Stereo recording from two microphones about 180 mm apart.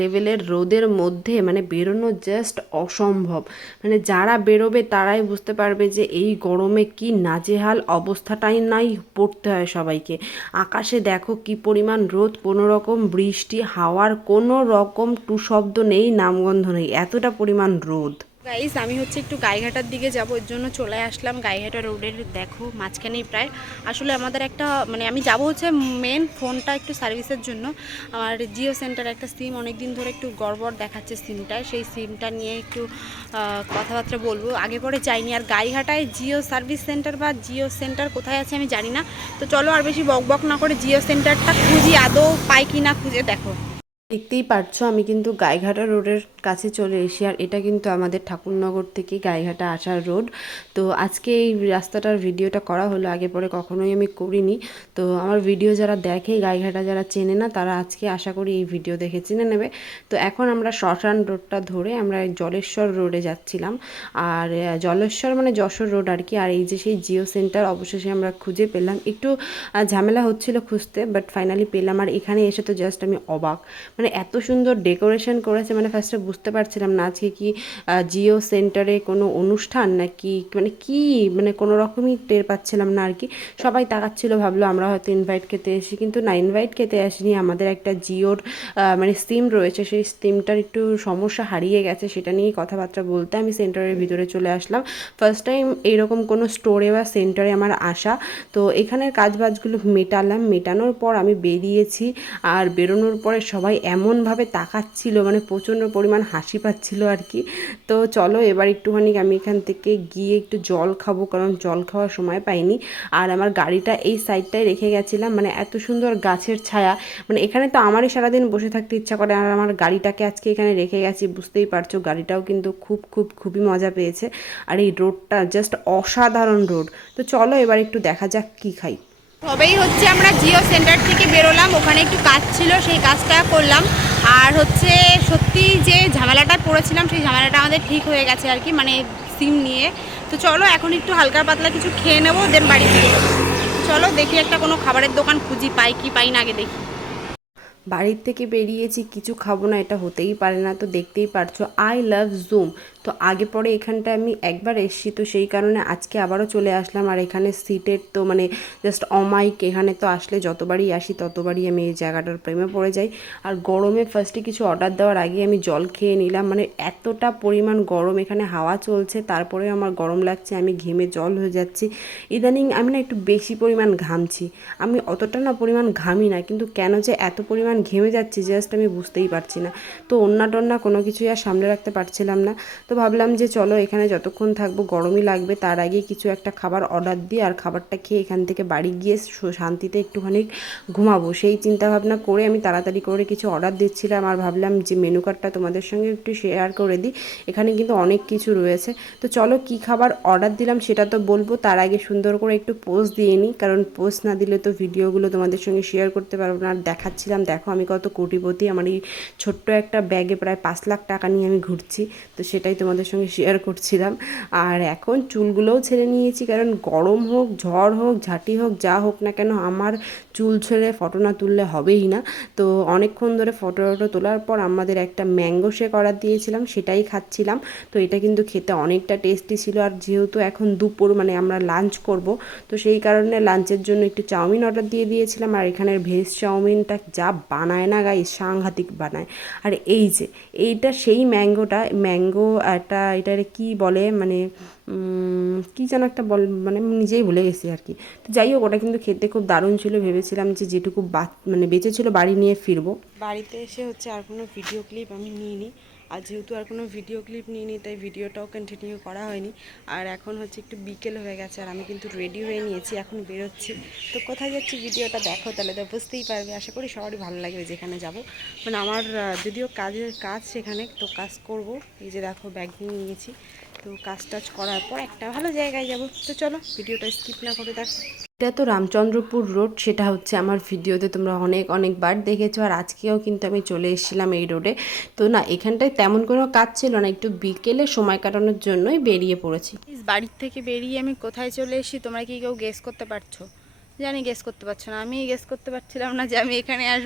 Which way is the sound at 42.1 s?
5° right (ahead or behind).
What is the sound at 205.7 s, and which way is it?
Speech, 20° right (ahead or behind).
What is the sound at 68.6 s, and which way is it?
Speech, 15° right (ahead or behind).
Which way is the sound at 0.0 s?
5° right (ahead or behind).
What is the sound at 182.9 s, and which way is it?
Speech, 15° right (ahead or behind).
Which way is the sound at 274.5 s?
5° right (ahead or behind).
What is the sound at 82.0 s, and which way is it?
Speech, 15° right (ahead or behind).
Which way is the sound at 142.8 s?
35° right (ahead or behind).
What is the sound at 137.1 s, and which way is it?
Speech, centre (ahead or behind).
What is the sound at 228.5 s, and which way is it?
Speech, 20° right (ahead or behind).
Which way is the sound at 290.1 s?
5° left (ahead or behind).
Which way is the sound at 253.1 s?
Centre (ahead or behind).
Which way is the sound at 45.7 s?
10° right (ahead or behind).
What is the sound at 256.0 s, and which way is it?
Speech, centre (ahead or behind).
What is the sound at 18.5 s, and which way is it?
Speech, centre (ahead or behind).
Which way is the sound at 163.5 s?
5° right (ahead or behind).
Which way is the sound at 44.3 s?
15° right (ahead or behind).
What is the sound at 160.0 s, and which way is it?
A woman's voice, 20° right (ahead or behind).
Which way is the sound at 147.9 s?
20° right (ahead or behind).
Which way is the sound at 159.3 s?
20° right (ahead or behind).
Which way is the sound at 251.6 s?
20° right (ahead or behind).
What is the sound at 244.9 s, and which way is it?
Speech, 5° right (ahead or behind).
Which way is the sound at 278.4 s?
15° right (ahead or behind).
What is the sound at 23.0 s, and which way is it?
Speech, 5° left (ahead or behind).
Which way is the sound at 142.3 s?
15° right (ahead or behind).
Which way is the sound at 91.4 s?
5° right (ahead or behind).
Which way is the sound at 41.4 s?
30° right (ahead or behind).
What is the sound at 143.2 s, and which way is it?
Speech, 15° right (ahead or behind).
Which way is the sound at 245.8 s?
15° right (ahead or behind).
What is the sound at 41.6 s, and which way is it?
Speech, 40° right (ahead or behind).